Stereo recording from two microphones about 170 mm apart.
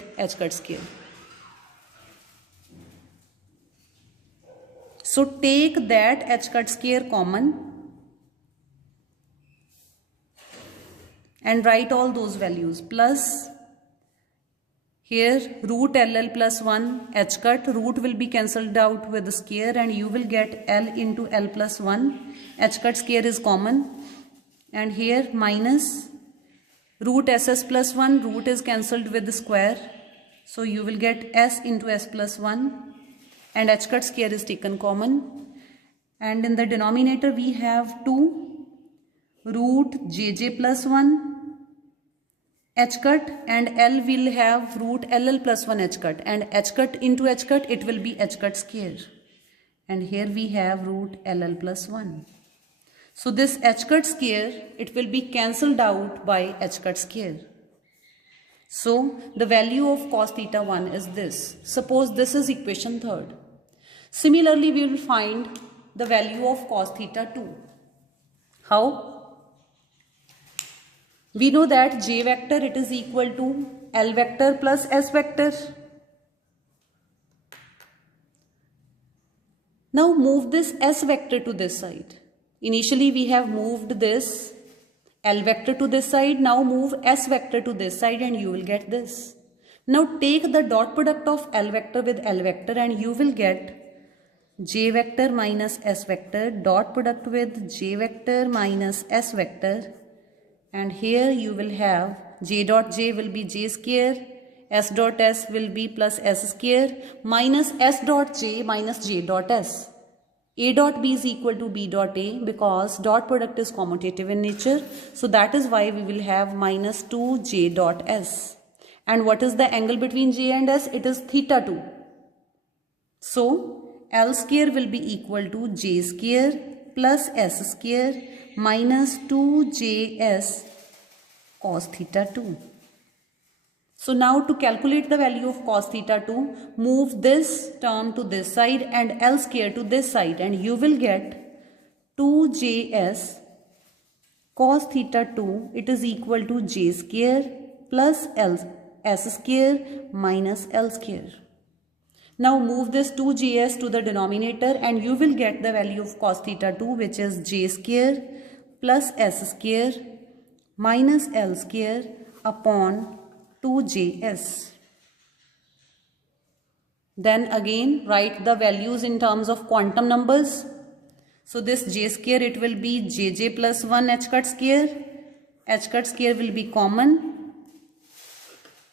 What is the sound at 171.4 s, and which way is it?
A woman's voice, 50° right (ahead or behind).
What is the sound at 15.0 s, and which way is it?
A woman's voice, 65° right (ahead or behind).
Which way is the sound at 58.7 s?
65° right (ahead or behind).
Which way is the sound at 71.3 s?
25° right (ahead or behind).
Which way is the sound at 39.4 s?
70° right (ahead or behind).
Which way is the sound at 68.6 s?
15° right (ahead or behind).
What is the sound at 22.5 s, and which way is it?
A woman's voice, 65° right (ahead or behind).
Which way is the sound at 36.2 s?
65° right (ahead or behind).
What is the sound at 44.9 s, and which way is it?
A woman's voice, 55° right (ahead or behind).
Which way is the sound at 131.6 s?
55° right (ahead or behind).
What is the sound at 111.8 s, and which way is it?
A woman's voice, 30° right (ahead or behind).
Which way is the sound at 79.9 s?
35° right (ahead or behind).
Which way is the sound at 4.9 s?
45° right (ahead or behind).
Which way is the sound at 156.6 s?
50° right (ahead or behind).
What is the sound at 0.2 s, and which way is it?
A woman's voice, 45° right (ahead or behind).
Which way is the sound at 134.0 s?
30° right (ahead or behind).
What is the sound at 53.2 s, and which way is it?
A woman's voice, 70° right (ahead or behind).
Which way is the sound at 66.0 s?
40° right (ahead or behind).